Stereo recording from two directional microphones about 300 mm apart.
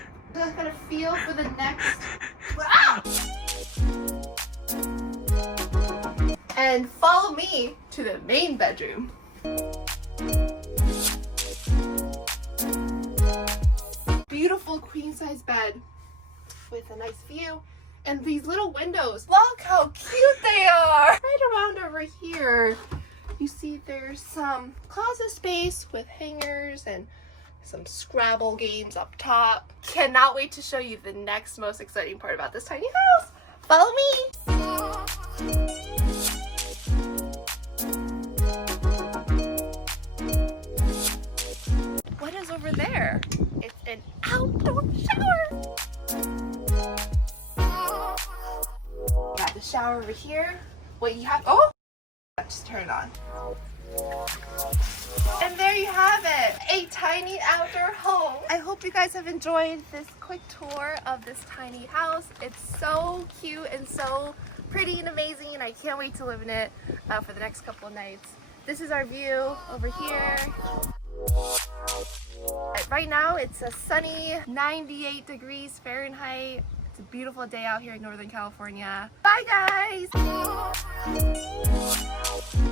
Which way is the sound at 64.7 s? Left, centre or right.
Centre.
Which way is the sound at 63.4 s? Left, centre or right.
Centre.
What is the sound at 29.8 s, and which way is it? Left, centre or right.
A woman's voice, centre.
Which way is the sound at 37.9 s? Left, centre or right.
Centre.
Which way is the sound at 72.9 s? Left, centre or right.
Centre.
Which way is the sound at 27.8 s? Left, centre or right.
Left.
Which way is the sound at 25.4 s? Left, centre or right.
Left.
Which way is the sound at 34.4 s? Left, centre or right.
Centre.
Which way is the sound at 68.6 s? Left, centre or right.
Centre.